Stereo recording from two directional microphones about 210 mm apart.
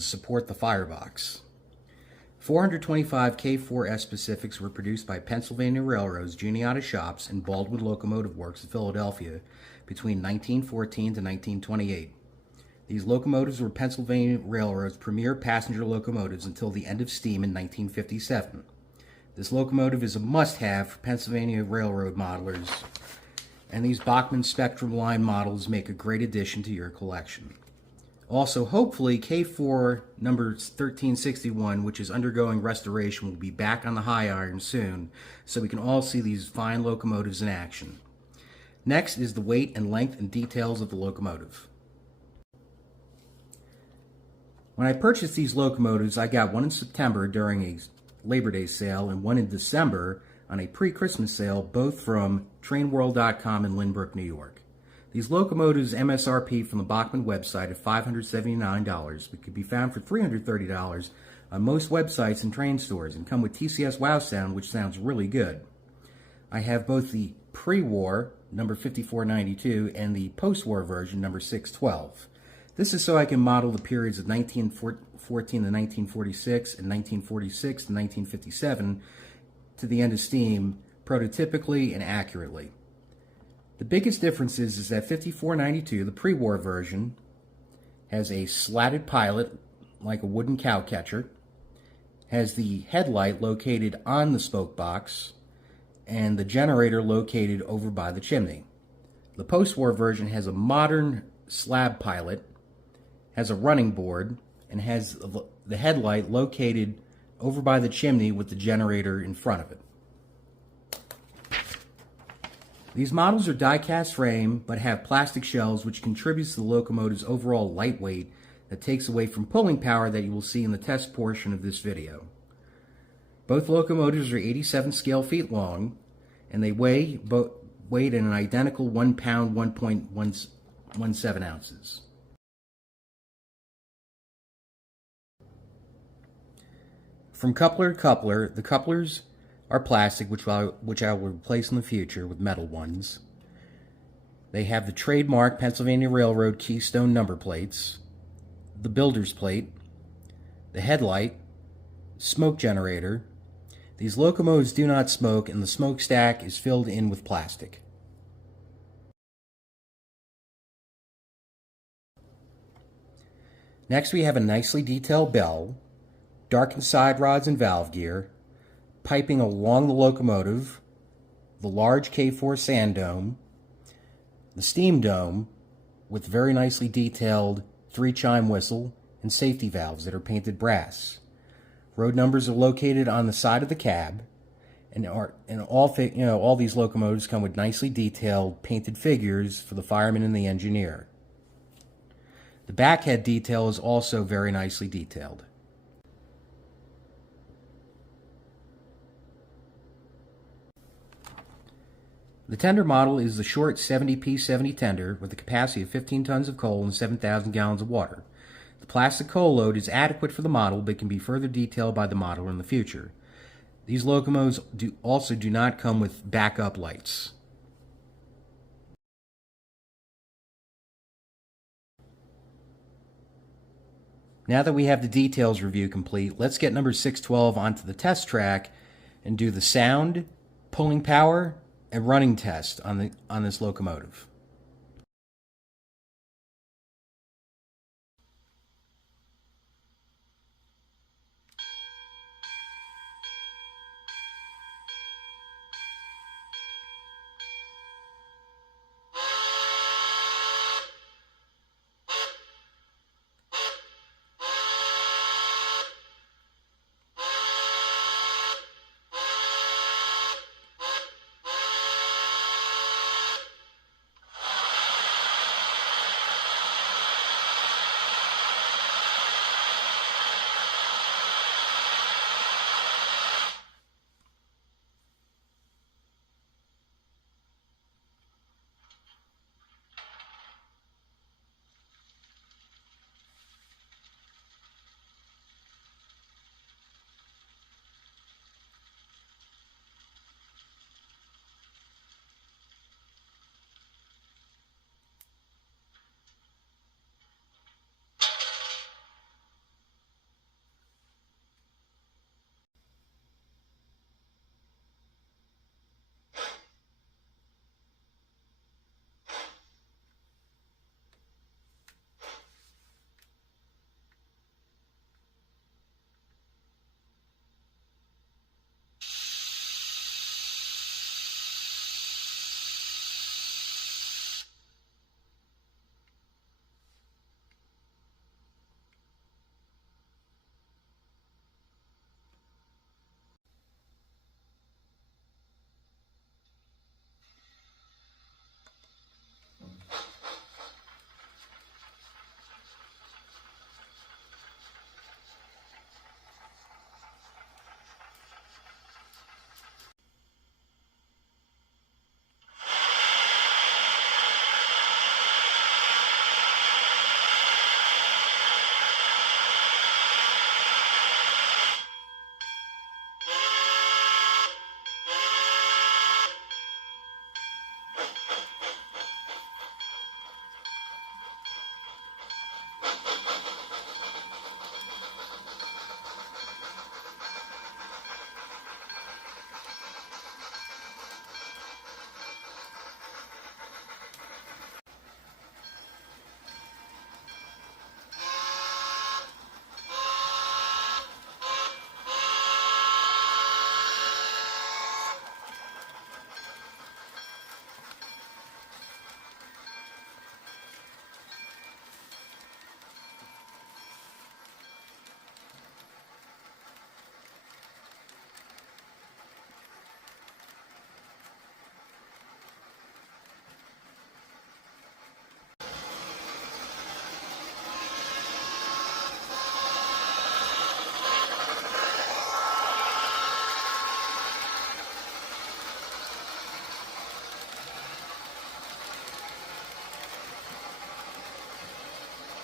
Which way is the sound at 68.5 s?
10° right (ahead or behind).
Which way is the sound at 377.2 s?
15° right (ahead or behind).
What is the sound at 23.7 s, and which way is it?
Speech, 5° right (ahead or behind).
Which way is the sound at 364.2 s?
35° right (ahead or behind).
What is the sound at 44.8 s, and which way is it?
Speech, 10° right (ahead or behind).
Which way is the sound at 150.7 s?
5° right (ahead or behind).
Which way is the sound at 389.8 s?
30° right (ahead or behind).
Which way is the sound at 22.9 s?
15° right (ahead or behind).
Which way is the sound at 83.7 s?
10° right (ahead or behind).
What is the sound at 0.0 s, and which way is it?
Speech, centre (ahead or behind).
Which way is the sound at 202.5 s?
5° right (ahead or behind).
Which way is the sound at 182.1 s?
15° right (ahead or behind).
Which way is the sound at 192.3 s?
5° right (ahead or behind).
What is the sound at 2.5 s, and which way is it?
Speech, centre (ahead or behind).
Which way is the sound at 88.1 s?
5° right (ahead or behind).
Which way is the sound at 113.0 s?
10° right (ahead or behind).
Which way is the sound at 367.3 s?
35° right (ahead or behind).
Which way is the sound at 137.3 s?
10° right (ahead or behind).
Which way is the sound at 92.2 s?
10° right (ahead or behind).